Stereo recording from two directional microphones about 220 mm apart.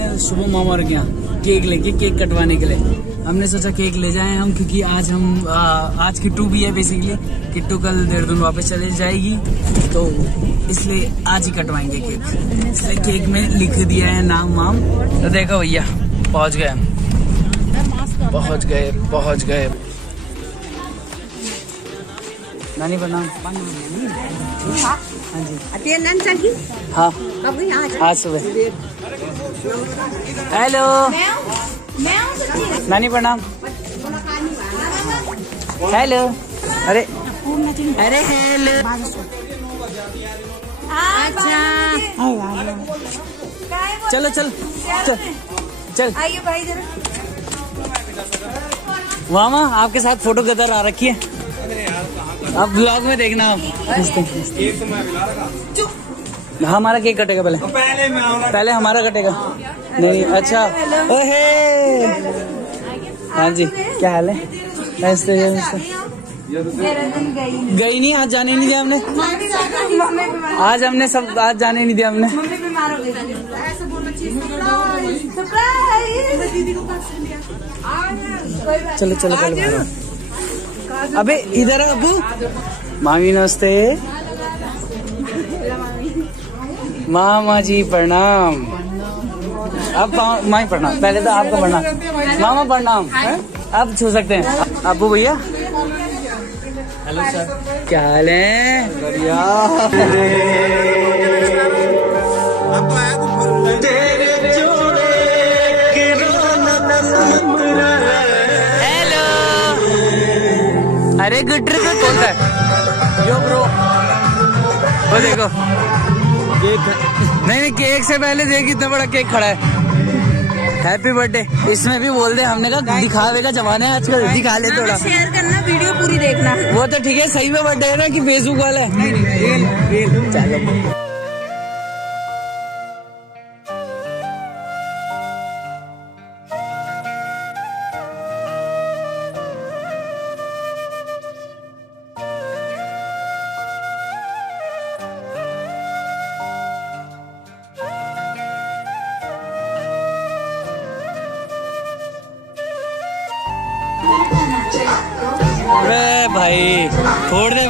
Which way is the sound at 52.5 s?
15° left (ahead or behind).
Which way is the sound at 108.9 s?
Centre (ahead or behind).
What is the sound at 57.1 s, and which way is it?
A man's voice, 20° left (ahead or behind).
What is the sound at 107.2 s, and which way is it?
Music, 35° right (ahead or behind).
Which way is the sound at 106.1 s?
45° right (ahead or behind).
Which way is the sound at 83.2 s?
20° left (ahead or behind).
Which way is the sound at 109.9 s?
60° left (ahead or behind).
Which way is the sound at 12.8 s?
15° left (ahead or behind).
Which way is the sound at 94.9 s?
15° left (ahead or behind).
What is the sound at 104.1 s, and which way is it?
Music, 55° right (ahead or behind).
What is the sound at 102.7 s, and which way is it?
Music, 60° left (ahead or behind).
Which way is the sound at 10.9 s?
15° left (ahead or behind).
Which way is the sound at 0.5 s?
20° left (ahead or behind).